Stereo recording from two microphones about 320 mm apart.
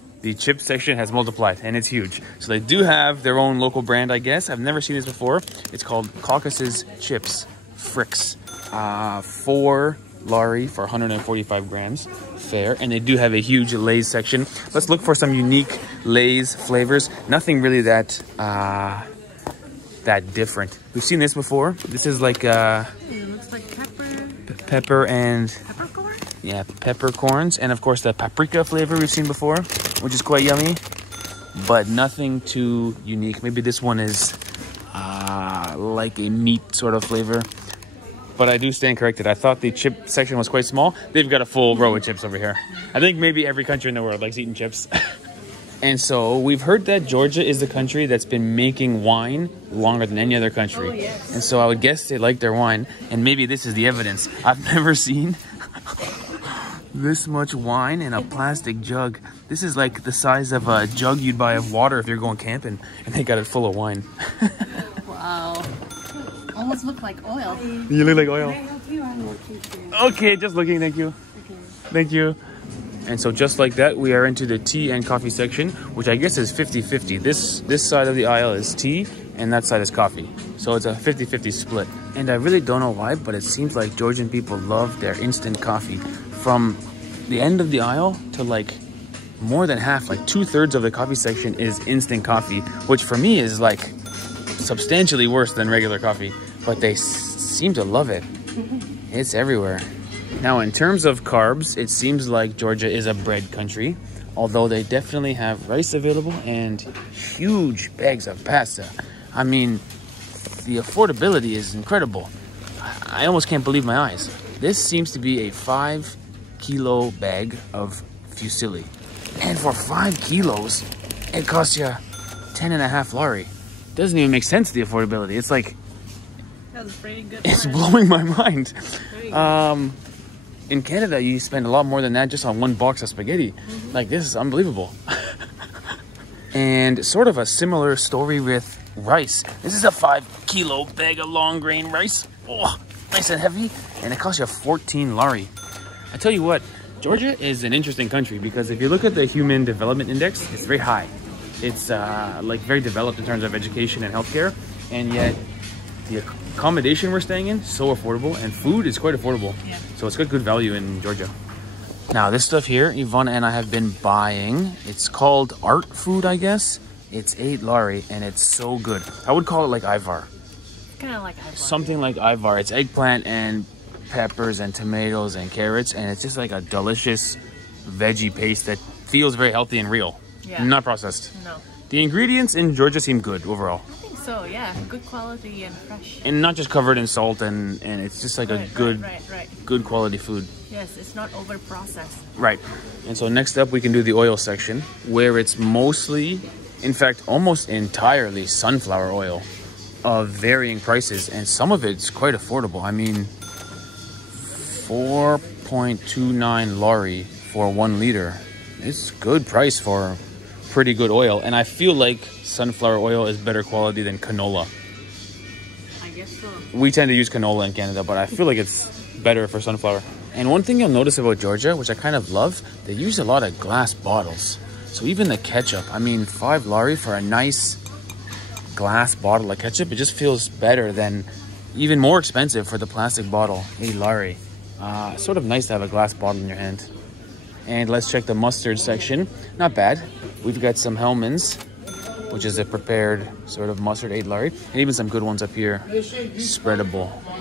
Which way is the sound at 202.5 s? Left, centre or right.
Centre.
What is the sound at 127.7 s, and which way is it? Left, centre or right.
Speech, centre.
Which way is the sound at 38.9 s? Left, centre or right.
Centre.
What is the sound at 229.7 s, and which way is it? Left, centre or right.
Speech, right.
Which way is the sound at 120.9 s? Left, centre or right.
Centre.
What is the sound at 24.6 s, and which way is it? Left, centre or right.
A man's voice, centre.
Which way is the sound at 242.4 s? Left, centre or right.
Centre.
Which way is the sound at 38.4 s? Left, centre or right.
Centre.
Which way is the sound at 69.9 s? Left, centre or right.
Centre.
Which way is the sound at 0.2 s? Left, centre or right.
Centre.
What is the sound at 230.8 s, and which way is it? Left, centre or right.
Speech, centre.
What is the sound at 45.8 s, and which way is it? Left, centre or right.
Speech, centre.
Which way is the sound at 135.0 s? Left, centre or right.
Centre.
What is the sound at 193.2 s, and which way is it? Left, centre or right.
Speech, centre.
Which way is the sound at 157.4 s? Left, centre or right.
Centre.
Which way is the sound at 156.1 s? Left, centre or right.
Centre.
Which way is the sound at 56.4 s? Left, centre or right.
Centre.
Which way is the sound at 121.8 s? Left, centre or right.
Centre.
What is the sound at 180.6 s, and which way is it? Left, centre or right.
Speech, centre.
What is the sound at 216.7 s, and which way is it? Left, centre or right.
A man's voice, centre.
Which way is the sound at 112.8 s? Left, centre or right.
Centre.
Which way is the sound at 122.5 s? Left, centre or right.
Centre.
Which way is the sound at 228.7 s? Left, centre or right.
Centre.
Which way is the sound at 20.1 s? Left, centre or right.
Centre.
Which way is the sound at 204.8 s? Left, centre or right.
Centre.